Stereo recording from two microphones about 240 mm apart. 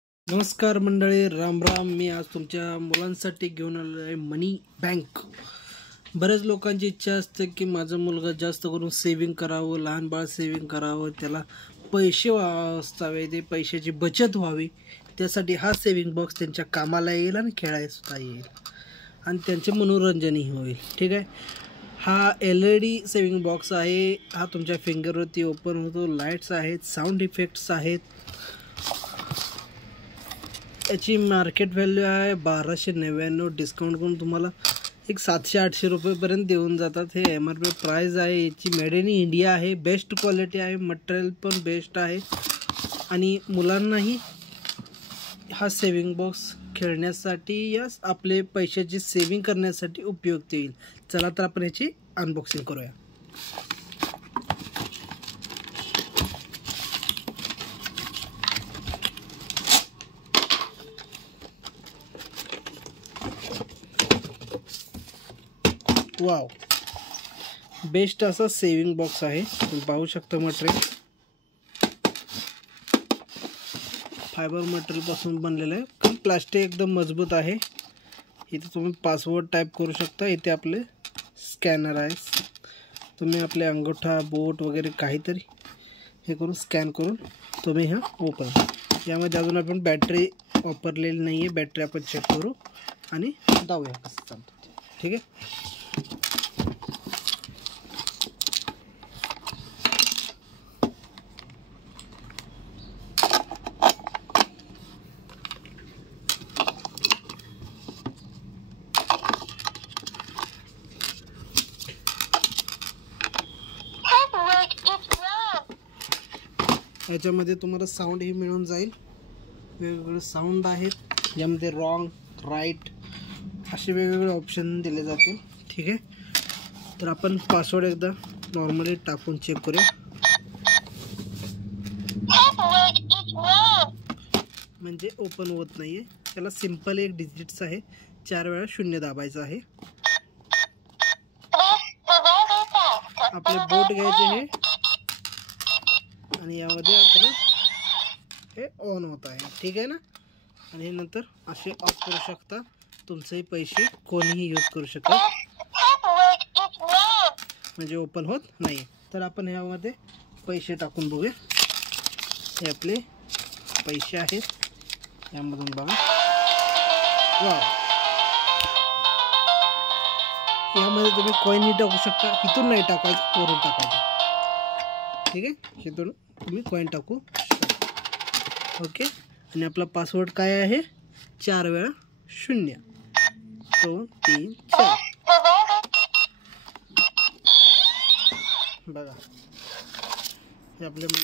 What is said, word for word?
नमस्कार मंडळी, राम राम. मी आज तुमच्या मुलांसाठी घेऊन आलो आहे मनी बँक. बरेच लोकांची इच्छा असते की माझा मुलगा जास्त करून सेविंग करावं, लहान बाळ सेविंग करावं, त्याला पैसे वाचतावे, ते पैशाची बचत व्हावी. त्यासाठी हा सेविंग बॉक्स त्यांच्या कामाला येईल आणि खेळायला येईल आणि त्यांचे मनोरंजनही होईल. ठीक आहे. हा L E D saving box आहे. हा तुमच्या फिंगरवरती ओपन होतो. लाईट्स आहेत, साऊंड इफेक्ट्स आहेत. याची मार्केट व्हॅल्यू आहे बाराशे नव्याण्णव. डिस्काउंट करून तुम्हाला एक सातशे आठशे रुपयेपर्यंत देऊन जातात. हे एम आर पी प्राईज आहे. याची मेड इन इंडिया आहे. बेस्ट क्वालिटी आहे. मटेरियल पण बेस्ट आहे आणि मुलांनाही हा सेविंग बॉक्स खेळण्यासाठी या आपले पैशाची सेविंग करण्यासाठी उपयुक्त येईल. चला तर आपण याची अनबॉक्सिंग करूया. वाव, बेस्ट असा सेविंग बॉक्स आहे. तुम्ही पाहू शकता मटेरियल फायबर मटेरियल पासून बनलेलं आहे. प्लास्टिक एकदम मजबूत आहे. इथे तुम्ही पासवर्ड टाईप करू शकता. इथे आपले स्कॅनर आहे. तुम्ही आपले अंगठा, बोट वगैरे काहीतरी हे करून स्कॅन करून तुम्ही हा ओपन. यामध्ये अजून आपण बॅटरी वापरलेली नाही आहे. बॅटरी आपण चेक करू आणि दाऊया कसं चालतं. ठीक आहे. याच्यामध्ये तुम्हाला साऊंड ही मिळून जाईल. वेगवेगळे साऊंड आहेत. यामध्ये रॉंग, राईट असे वेगवेगळे ऑप्शन दिले जातील. ठीक आहे. तर आपण पासवर्ड एकदा नॉर्मली टाकून चेक करूया. म्हणजे ओपन होत नाही आहे. त्याला सिंपल एक डिजिट्स आहे. चार वेळा शून्य दाबायचं आहे. आपले बोट घ्यायचे हे आणि यामध्ये आपण हे ऑन होत आहे. ठीक आहे ना. आणि हे नंतर असे ऑफ करू शकता. तुमचेही पैसे कोणीही यूज करू शकता. म्हणजे ओपन होत नाही. तर आपण ह्यामध्ये पैसे टाकून बघूया. हे आपले पैसे आहेत. यामधून बघा. वाव, यामध्ये तुम्ही कॉईनही टाकू शकता. इथून नाही टाकायचं, वरून टाकायचं. ठीक आहे. इथून तुम्ही कॉईन टाकू शकता. ओके. आणि आपला पासवर्ड काय आहे? चार वेळा शून्य दोन तीन चार. बघा, हे आपले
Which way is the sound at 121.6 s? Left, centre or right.
Centre.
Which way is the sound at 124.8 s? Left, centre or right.
Centre.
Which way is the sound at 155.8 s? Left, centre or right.
Centre.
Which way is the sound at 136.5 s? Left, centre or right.
Left.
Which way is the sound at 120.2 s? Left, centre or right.
Left.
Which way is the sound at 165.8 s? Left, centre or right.
Centre.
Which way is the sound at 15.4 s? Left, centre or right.
Centre.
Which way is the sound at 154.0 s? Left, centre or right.
Left.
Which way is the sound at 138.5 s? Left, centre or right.
Left.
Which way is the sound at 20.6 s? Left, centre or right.
Left.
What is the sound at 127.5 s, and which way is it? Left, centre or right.
Speech, left.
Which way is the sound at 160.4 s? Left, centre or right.
Left.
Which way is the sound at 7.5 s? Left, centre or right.
Centre.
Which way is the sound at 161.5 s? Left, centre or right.
Centre.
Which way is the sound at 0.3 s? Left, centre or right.
Left.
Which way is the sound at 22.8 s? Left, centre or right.
Left.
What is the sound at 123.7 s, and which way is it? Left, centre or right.
Speech, left.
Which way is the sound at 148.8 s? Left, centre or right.
Left.